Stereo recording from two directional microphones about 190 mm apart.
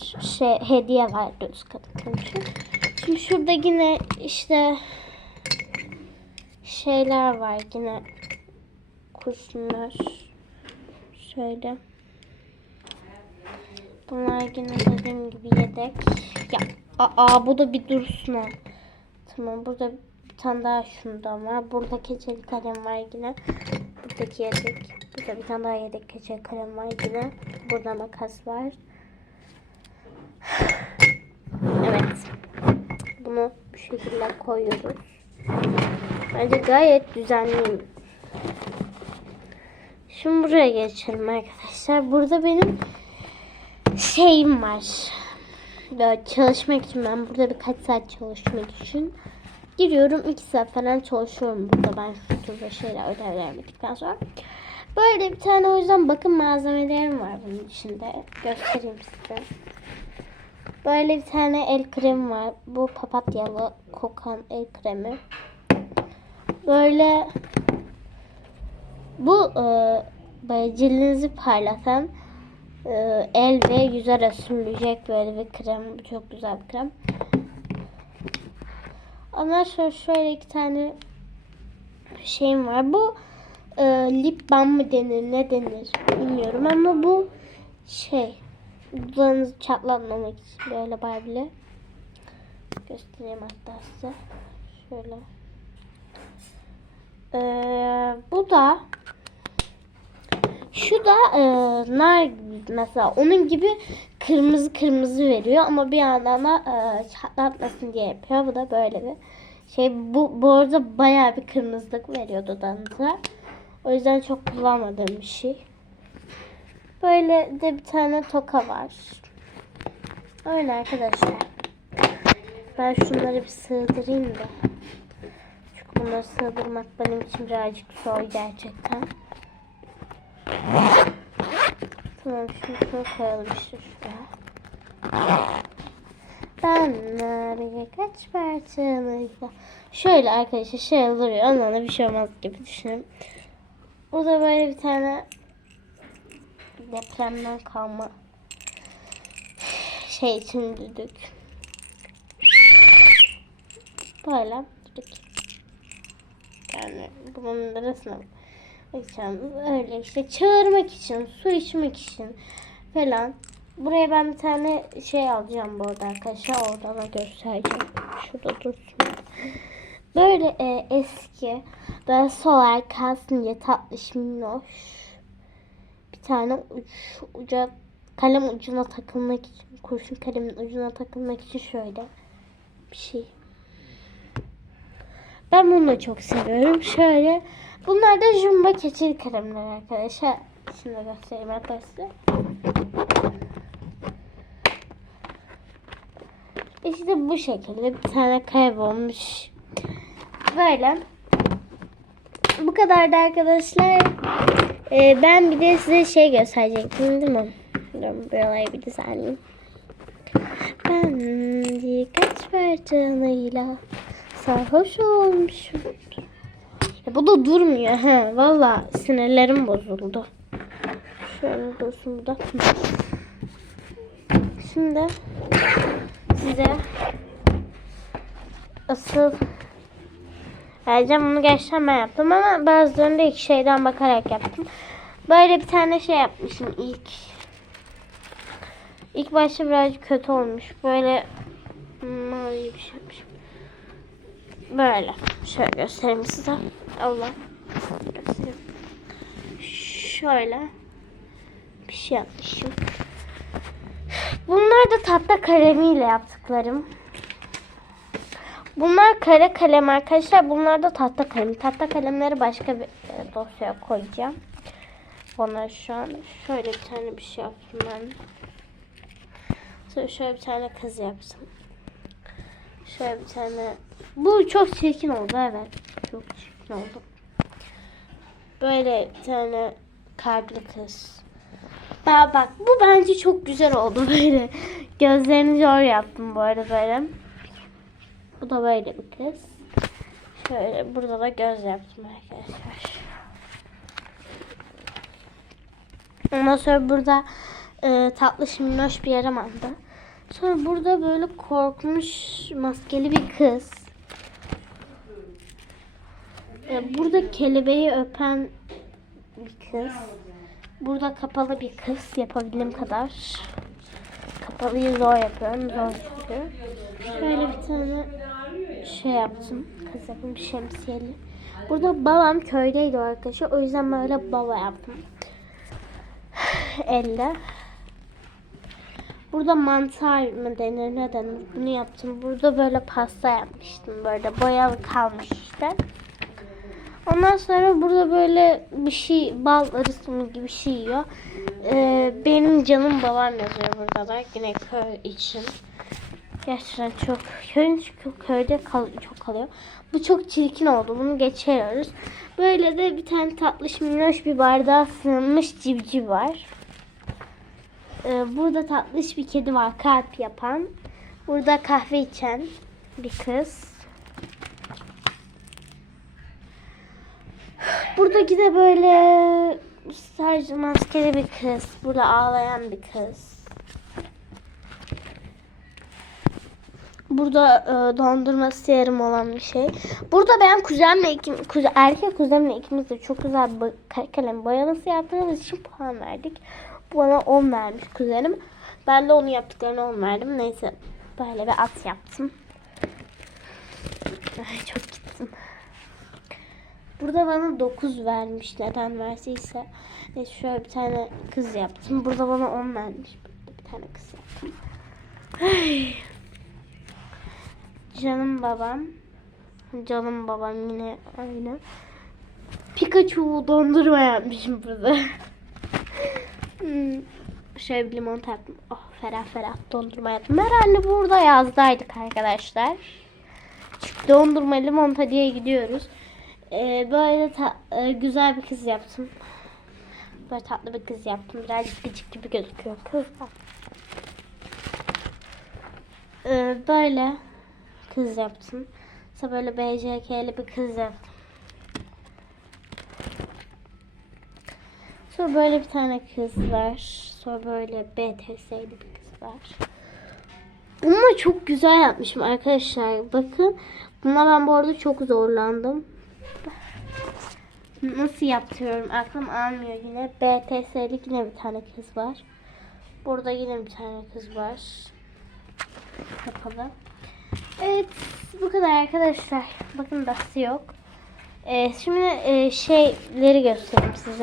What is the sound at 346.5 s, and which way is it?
Speech, 5° left (ahead or behind).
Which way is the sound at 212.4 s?
35° right (ahead or behind).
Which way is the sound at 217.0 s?
20° right (ahead or behind).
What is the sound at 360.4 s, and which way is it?
A woman's voice, 5° left (ahead or behind).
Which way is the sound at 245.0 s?
25° left (ahead or behind).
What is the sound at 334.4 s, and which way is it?
A woman's voice, 15° left (ahead or behind).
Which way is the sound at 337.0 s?
Centre (ahead or behind).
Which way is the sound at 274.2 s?
10° left (ahead or behind).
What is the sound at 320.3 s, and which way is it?
A woman's voice, 10° right (ahead or behind).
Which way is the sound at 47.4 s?
20° right (ahead or behind).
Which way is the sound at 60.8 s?
15° right (ahead or behind).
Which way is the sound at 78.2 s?
55° left (ahead or behind).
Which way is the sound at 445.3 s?
25° right (ahead or behind).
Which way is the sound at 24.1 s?
5° right (ahead or behind).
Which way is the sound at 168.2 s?
35° right (ahead or behind).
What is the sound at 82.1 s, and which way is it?
Speech, 25° right (ahead or behind).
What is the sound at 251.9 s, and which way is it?
Whispering, 30° left (ahead or behind).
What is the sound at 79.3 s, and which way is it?
Speech, 25° right (ahead or behind).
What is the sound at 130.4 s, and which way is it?
Zipper, 40° left (ahead or behind).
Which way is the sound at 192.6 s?
40° left (ahead or behind).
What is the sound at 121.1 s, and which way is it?
Speech, 50° left (ahead or behind).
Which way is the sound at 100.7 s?
30° right (ahead or behind).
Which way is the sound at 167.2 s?
35° right (ahead or behind).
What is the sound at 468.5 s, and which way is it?
A woman's voice, 25° right (ahead or behind).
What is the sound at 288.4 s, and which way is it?
Speech, 25° right (ahead or behind).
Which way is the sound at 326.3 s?
Centre (ahead or behind).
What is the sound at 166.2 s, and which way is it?
Speech, 20° right (ahead or behind).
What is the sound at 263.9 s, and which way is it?
Speech, 10° right (ahead or behind).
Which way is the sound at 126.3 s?
50° left (ahead or behind).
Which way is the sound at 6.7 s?
20° right (ahead or behind).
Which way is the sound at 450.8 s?
15° right (ahead or behind).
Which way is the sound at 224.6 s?
20° right (ahead or behind).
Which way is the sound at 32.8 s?
Centre (ahead or behind).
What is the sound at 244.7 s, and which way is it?
Speech, 10° left (ahead or behind).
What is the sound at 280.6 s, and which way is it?
A woman's voice, 20° left (ahead or behind).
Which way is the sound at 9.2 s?
25° right (ahead or behind).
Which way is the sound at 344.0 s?
20° left (ahead or behind).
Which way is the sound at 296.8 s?
20° left (ahead or behind).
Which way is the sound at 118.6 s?
15° right (ahead or behind).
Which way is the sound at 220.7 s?
5° right (ahead or behind).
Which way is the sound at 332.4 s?
25° left (ahead or behind).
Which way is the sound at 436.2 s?
5° right (ahead or behind).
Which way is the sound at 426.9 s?
30° right (ahead or behind).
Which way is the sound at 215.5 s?
45° right (ahead or behind).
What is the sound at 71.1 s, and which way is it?
Speech, 20° right (ahead or behind).